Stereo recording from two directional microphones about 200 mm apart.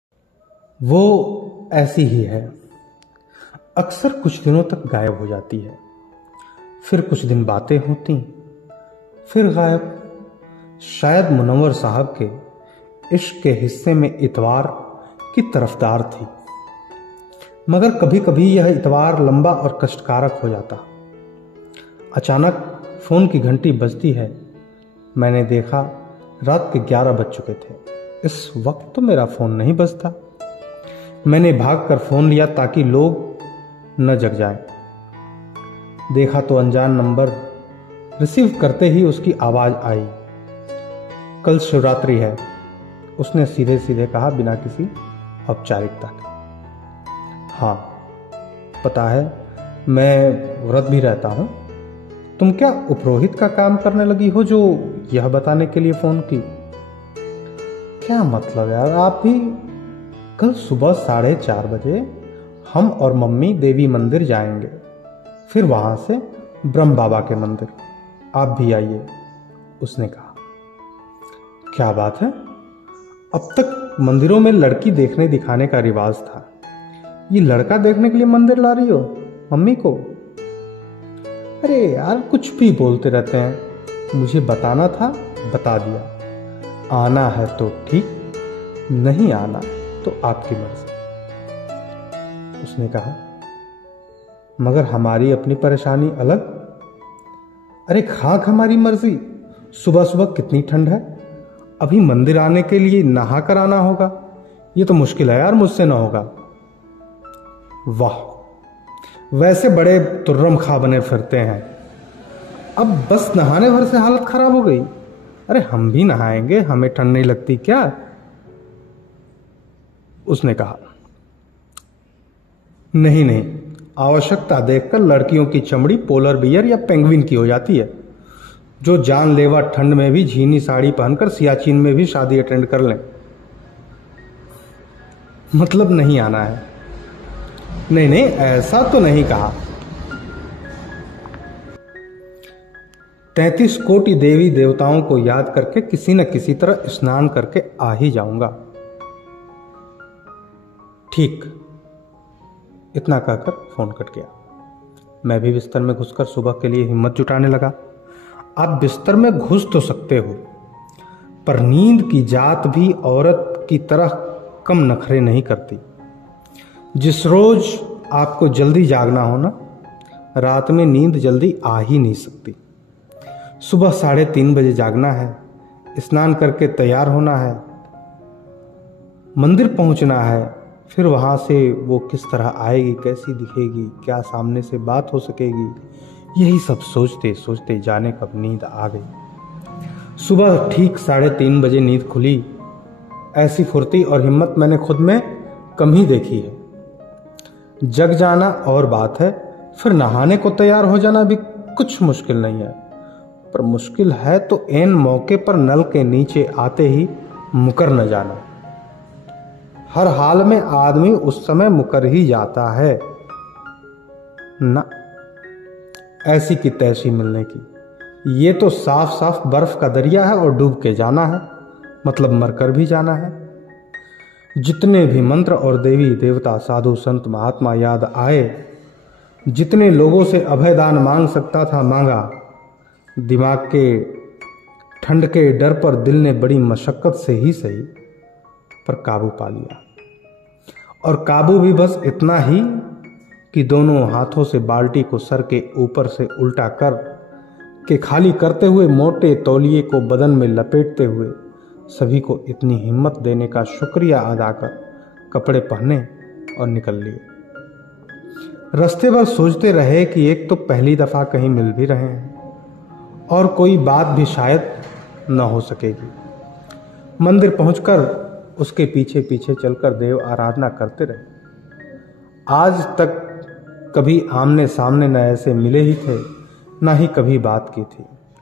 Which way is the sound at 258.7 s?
40° left (ahead or behind).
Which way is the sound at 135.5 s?
50° left (ahead or behind).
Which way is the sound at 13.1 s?
40° left (ahead or behind).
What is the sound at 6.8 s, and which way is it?
Speech, 40° left (ahead or behind).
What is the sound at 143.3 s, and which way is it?
A man's voice, 40° left (ahead or behind).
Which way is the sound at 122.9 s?
45° left (ahead or behind).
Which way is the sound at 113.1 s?
55° left (ahead or behind).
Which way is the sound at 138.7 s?
45° left (ahead or behind).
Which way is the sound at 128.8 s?
50° left (ahead or behind).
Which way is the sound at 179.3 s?
40° left (ahead or behind).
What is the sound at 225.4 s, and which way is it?
Speech, 45° left (ahead or behind).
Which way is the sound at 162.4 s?
50° left (ahead or behind).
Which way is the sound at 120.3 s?
50° left (ahead or behind).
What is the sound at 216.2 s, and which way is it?
Speech, 35° left (ahead or behind).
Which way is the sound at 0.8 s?
40° left (ahead or behind).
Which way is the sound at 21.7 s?
40° left (ahead or behind).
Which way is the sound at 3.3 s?
40° left (ahead or behind).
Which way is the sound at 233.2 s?
45° left (ahead or behind).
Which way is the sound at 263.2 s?
35° left (ahead or behind).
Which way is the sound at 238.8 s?
40° left (ahead or behind).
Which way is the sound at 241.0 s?
45° left (ahead or behind).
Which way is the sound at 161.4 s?
45° left (ahead or behind).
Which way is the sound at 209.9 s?
35° left (ahead or behind).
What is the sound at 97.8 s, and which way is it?
A man's voice, 35° left (ahead or behind).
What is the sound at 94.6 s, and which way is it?
A man's voice, 30° left (ahead or behind).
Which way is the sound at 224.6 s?
25° left (ahead or behind).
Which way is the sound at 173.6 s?
35° left (ahead or behind).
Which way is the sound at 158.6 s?
50° left (ahead or behind).